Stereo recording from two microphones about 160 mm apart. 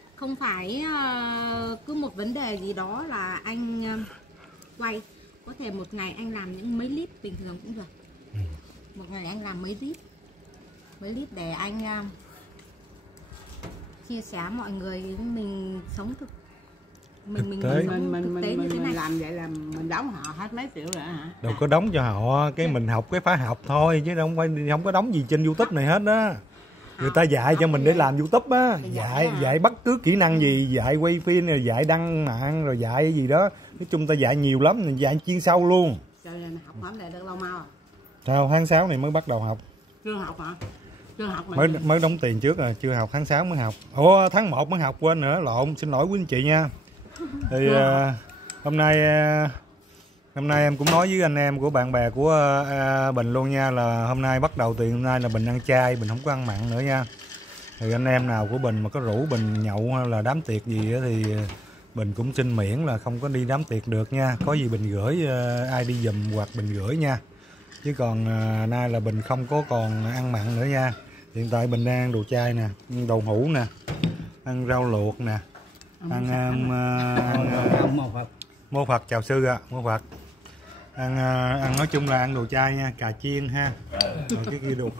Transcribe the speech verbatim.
Không phải uh, cứ một vấn đề gì đó là anh uh, quay. Có thể một ngày anh làm những mấy clip bình thường cũng được. Ừ. Một ngày anh làm mấy clip, mấy clip để anh uh, chia sẻ mọi người mình sống thực mình mình, mình, mình, mình, thực tế mình, như thế này. Mình làm vậy là mình đóng họ hết mấy triệu rồi hả? Đâu có đóng cho họ, cái mình học cái phải học thôi chứ không phải không có đóng gì trên YouTube này hết á. Người ta dạy cho mình để làm YouTube á, dạy dạy bất cứ kỹ năng gì, dạy quay phim rồi dạy đăng mạng rồi dạy cái gì đó, nói chung ta dạy nhiều lắm, dạy chuyên sâu luôn. Trời ơi, học hỏi lại được lâu mau à? Sao tháng sáu này mới bắt đầu học? Chưa học hả? Chưa học mới mới đóng tiền trước rồi, chưa học, tháng sáu mới học. Ủa tháng một mới học, quên nữa, lộn, xin lỗi quý anh chị nha. Thì uh, hôm nay uh, hôm nay em cũng nói với anh em của bạn bè của uh, Bình luôn nha, là hôm nay bắt đầu từ hôm nay là Bình ăn chay, Bình không có ăn mặn nữa nha. Thì anh em nào của Bình mà có rủ Bình nhậu hay là đám tiệc gì thì Bình cũng xin miễn là không có đi đám tiệc được nha. Có gì Bình gửi uh, ai đi giùm hoặc Bình gửi nha. Chứ còn uh, nay là Bình không có còn ăn mặn nữa nha. Hiện tại Bình đang ăn đồ chay nè, đậu hũ nè, ăn rau luộc nè, ăn um, ăn mô Phật, mô Phật chào sư ạ, à, mô Phật. Ăn ăn nói chung là ăn đồ chay nha, cà chiên ha. Rồi cái kia đồ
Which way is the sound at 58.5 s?
Centre (ahead or behind).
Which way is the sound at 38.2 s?
35° right (ahead or behind).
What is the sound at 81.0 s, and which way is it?
Speech, centre (ahead or behind).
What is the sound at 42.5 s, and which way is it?
Speech, 30° right (ahead or behind).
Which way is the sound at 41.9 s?
30° right (ahead or behind).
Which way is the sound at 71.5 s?
10° right (ahead or behind).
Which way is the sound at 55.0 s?
10° right (ahead or behind).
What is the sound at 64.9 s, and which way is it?
A man's voice, 15° right (ahead or behind).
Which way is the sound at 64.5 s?
5° right (ahead or behind).